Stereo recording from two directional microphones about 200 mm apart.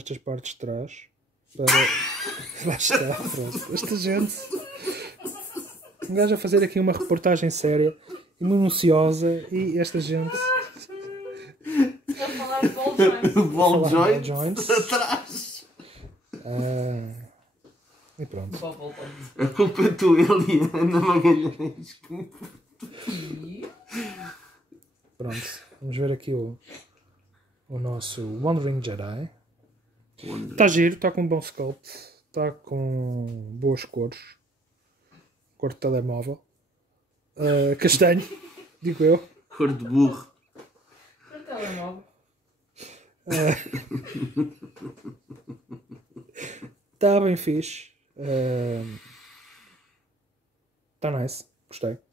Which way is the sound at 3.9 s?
50° right (ahead or behind).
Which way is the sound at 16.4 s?
30° right (ahead or behind).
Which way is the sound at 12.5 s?
10° left (ahead or behind).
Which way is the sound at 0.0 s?
35° right (ahead or behind).